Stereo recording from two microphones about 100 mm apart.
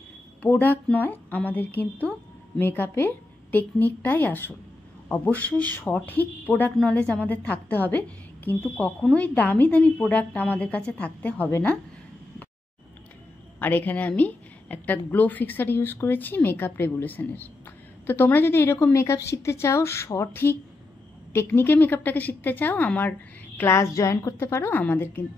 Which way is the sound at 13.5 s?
20° left (ahead or behind).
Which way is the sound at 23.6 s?
25° left (ahead or behind).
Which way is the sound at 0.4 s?
20° left (ahead or behind).